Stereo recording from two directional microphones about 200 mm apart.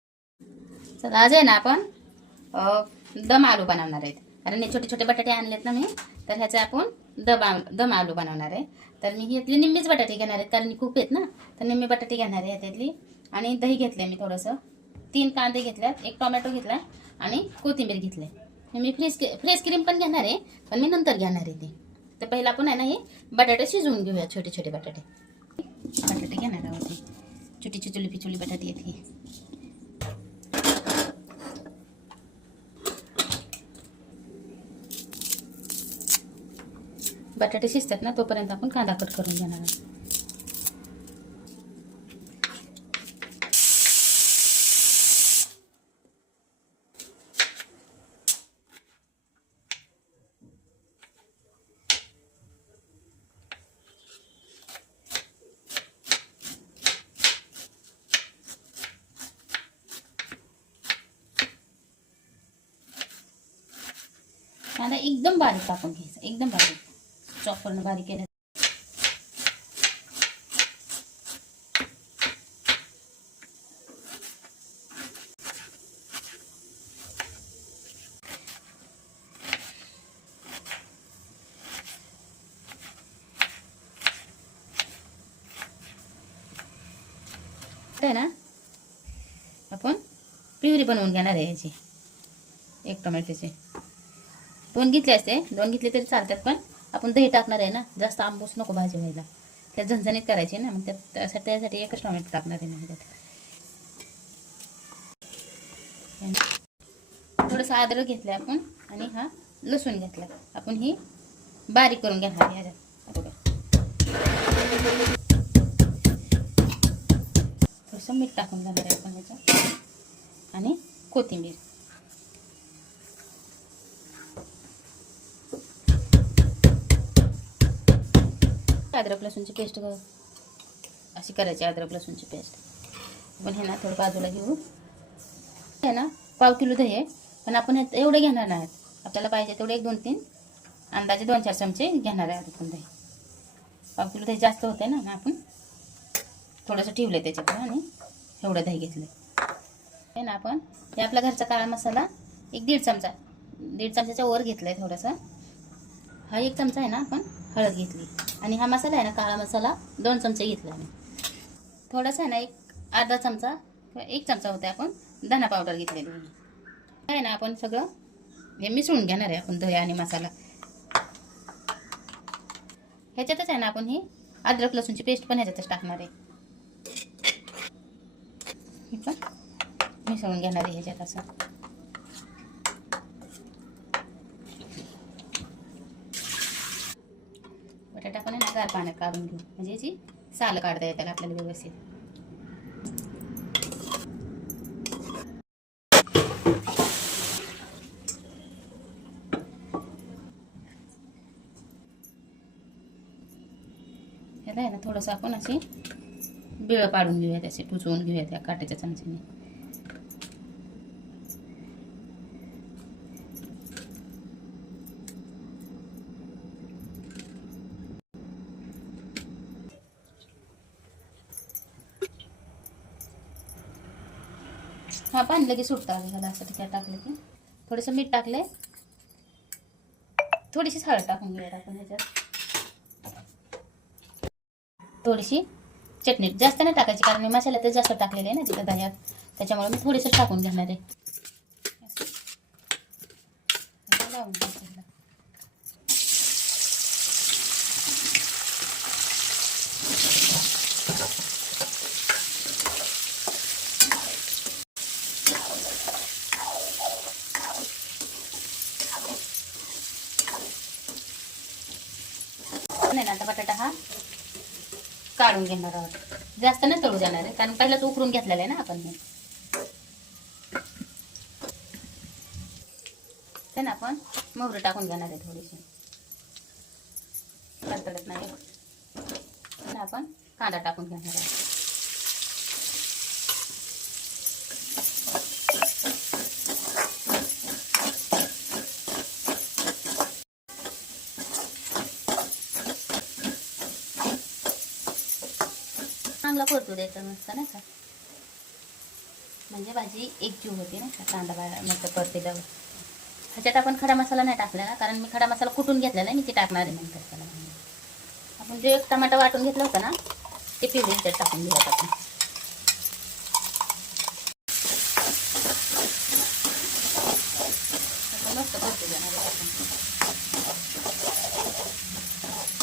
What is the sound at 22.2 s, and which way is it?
A woman's voice, 25° right (ahead or behind).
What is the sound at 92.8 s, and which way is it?
Speech, 40° right (ahead or behind).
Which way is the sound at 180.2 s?
45° right (ahead or behind).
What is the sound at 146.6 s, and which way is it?
A woman's voice, 35° right (ahead or behind).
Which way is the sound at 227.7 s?
40° right (ahead or behind).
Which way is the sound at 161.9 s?
40° right (ahead or behind).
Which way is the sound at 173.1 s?
40° right (ahead or behind).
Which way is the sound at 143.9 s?
35° right (ahead or behind).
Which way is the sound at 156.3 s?
35° right (ahead or behind).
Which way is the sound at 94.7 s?
40° right (ahead or behind).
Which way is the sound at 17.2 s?
30° right (ahead or behind).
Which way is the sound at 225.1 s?
40° right (ahead or behind).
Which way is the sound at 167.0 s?
35° right (ahead or behind).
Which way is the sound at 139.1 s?
35° right (ahead or behind).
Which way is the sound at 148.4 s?
40° right (ahead or behind).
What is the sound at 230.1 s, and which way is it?
Telephone dialing, 5° right (ahead or behind).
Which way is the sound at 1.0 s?
20° right (ahead or behind).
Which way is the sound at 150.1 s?
35° right (ahead or behind).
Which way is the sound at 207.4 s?
40° right (ahead or behind).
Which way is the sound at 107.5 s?
40° right (ahead or behind).